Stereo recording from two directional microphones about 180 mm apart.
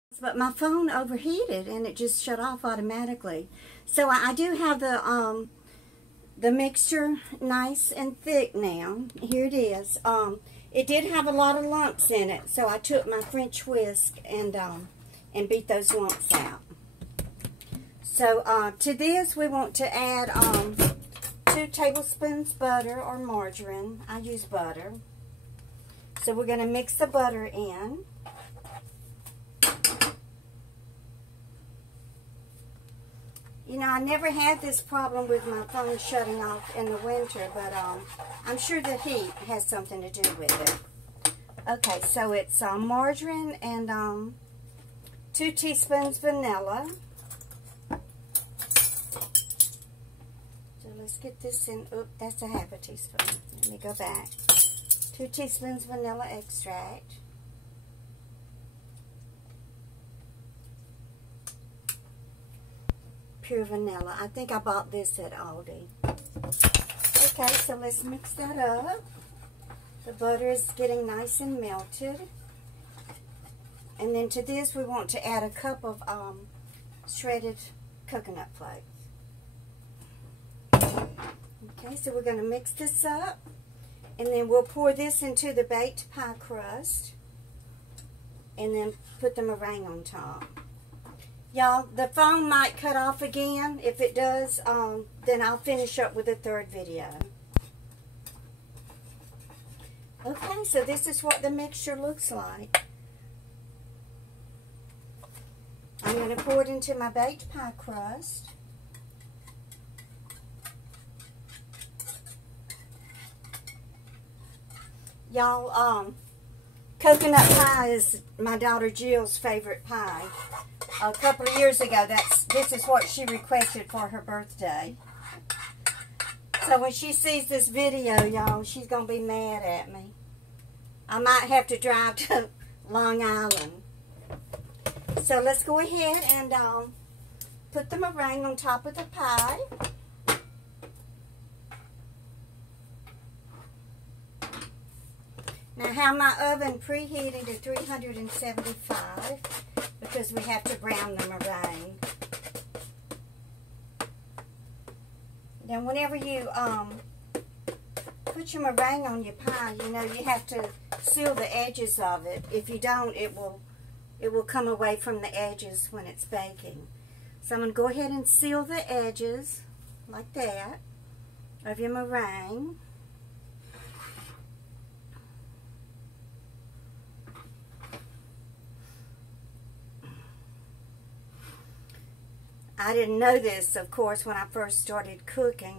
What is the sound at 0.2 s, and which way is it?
Speech, centre (ahead or behind).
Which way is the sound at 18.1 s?
15° right (ahead or behind).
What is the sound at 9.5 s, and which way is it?
A woman's voice, 40° right (ahead or behind).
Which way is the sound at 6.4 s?
Centre (ahead or behind).